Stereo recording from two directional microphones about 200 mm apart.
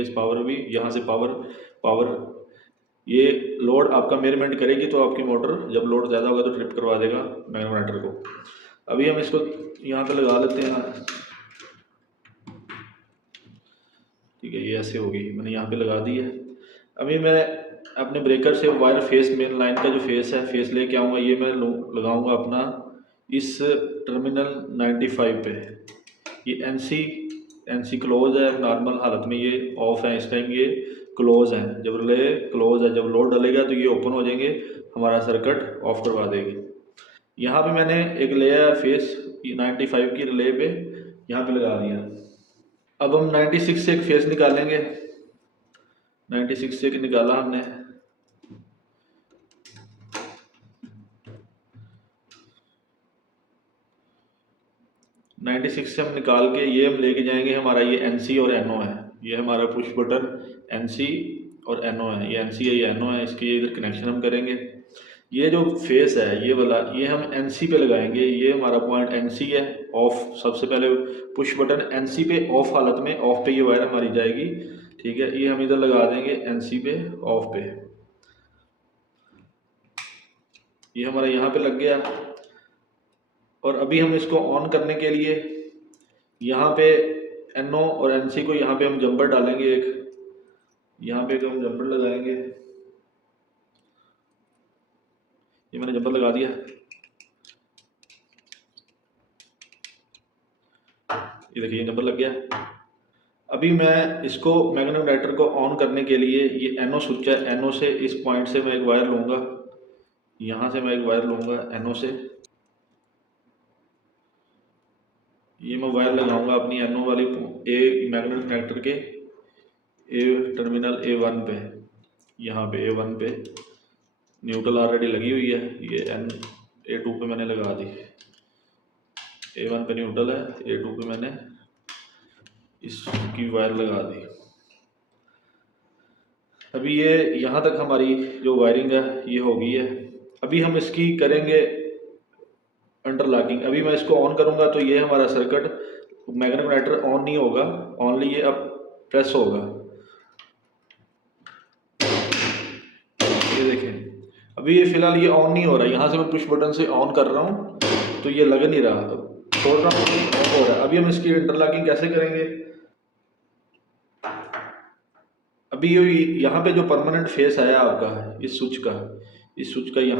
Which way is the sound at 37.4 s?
40° right (ahead or behind).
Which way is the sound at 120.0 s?
40° right (ahead or behind).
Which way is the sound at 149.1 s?
40° right (ahead or behind).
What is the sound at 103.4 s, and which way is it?
A man's voice, 35° right (ahead or behind).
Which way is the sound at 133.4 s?
40° right (ahead or behind).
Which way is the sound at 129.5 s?
40° right (ahead or behind).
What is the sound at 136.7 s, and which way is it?
A man's voice, 35° right (ahead or behind).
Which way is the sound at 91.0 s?
40° right (ahead or behind).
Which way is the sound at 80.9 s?
40° right (ahead or behind).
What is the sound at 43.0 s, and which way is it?
A man's voice, 35° right (ahead or behind).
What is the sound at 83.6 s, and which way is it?
A man's voice, 40° right (ahead or behind).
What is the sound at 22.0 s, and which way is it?
A man's voice, 40° right (ahead or behind).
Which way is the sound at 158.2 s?
40° right (ahead or behind).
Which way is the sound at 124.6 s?
40° right (ahead or behind).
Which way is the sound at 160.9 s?
40° right (ahead or behind).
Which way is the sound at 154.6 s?
40° right (ahead or behind).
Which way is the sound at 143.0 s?
40° right (ahead or behind).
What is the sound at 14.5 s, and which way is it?
A man's voice, 35° right (ahead or behind).